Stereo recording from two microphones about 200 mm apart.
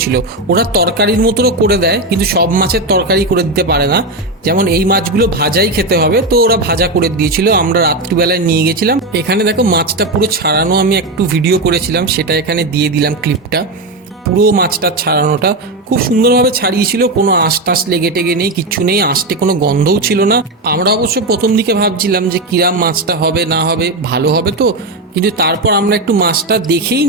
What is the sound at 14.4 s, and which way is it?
Speech, 50° right (ahead or behind).